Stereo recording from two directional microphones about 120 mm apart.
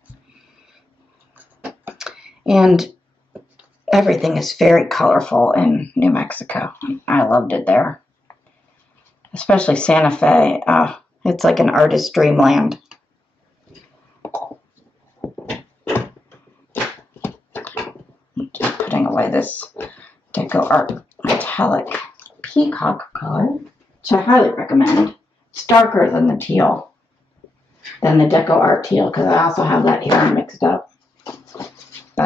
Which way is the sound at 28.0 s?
25° left (ahead or behind).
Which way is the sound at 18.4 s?
15° left (ahead or behind).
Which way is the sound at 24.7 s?
30° left (ahead or behind).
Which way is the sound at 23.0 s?
10° left (ahead or behind).